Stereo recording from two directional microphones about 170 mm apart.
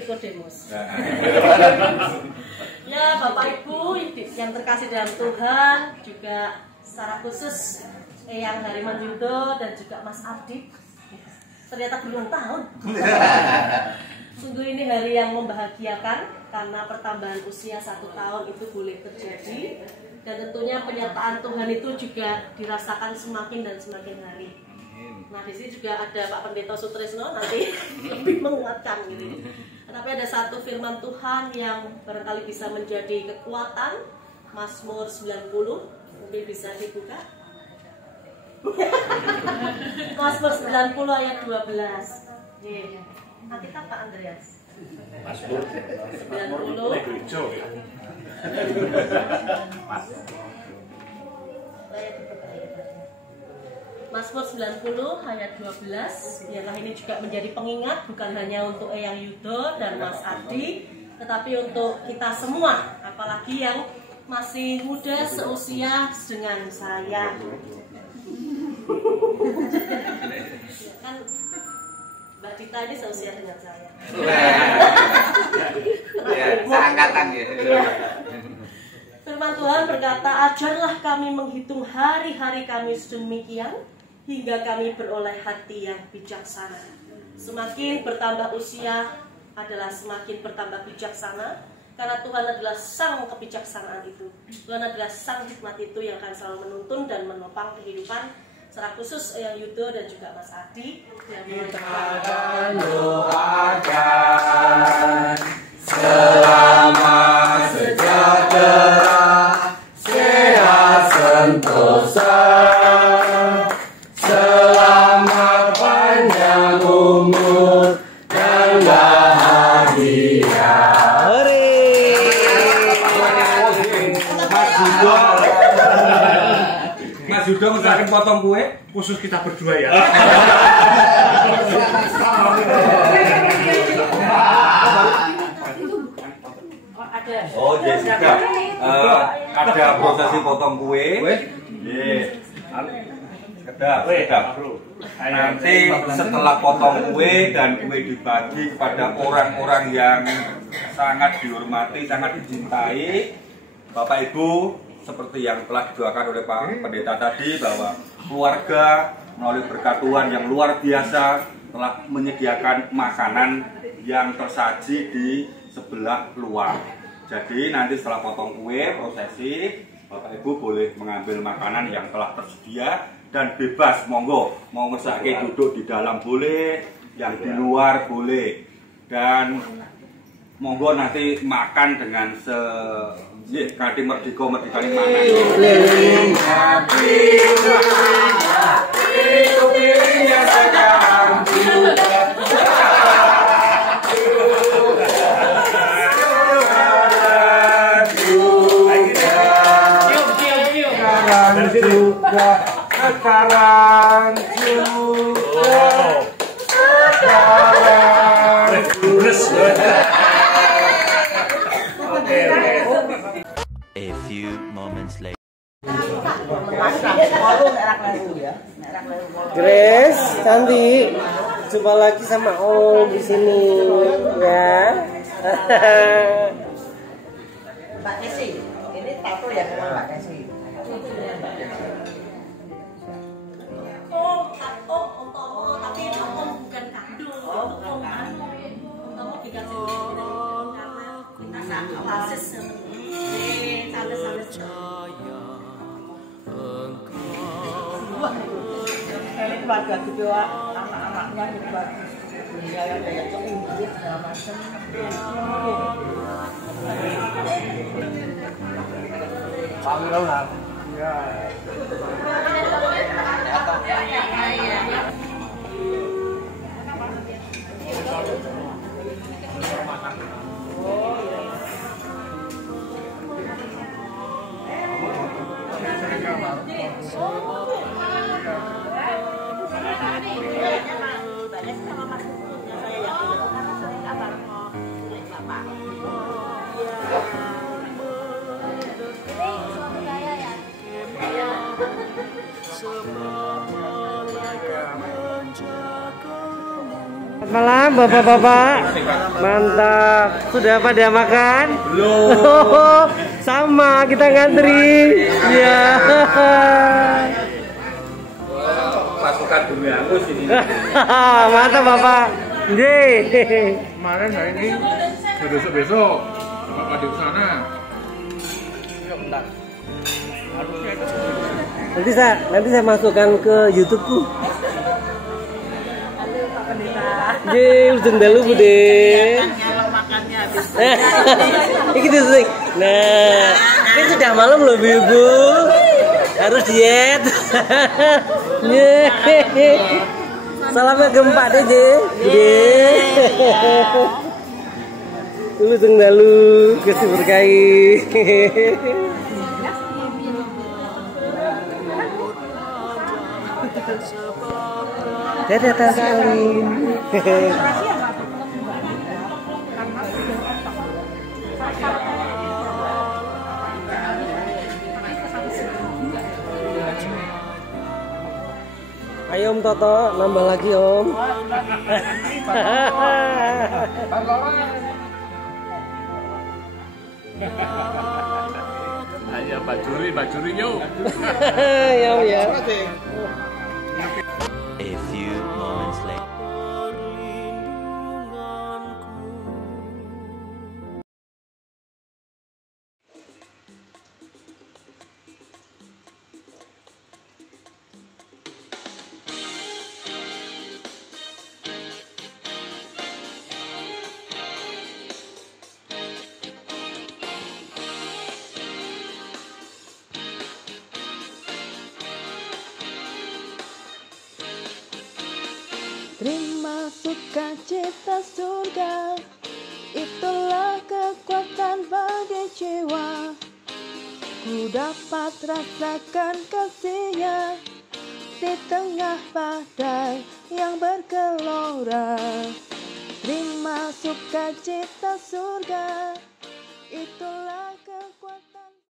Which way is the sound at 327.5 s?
5° left (ahead or behind).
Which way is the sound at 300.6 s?
Centre (ahead or behind).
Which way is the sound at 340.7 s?
15° left (ahead or behind).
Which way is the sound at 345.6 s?
20° left (ahead or behind).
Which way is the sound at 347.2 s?
10° left (ahead or behind).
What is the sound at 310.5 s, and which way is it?
Speech, 5° left (ahead or behind).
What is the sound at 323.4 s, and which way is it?
Speech, 15° left (ahead or behind).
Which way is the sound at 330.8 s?
Centre (ahead or behind).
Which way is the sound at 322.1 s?
15° left (ahead or behind).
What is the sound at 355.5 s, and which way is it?
A man's voice, 5° left (ahead or behind).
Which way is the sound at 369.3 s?
15° left (ahead or behind).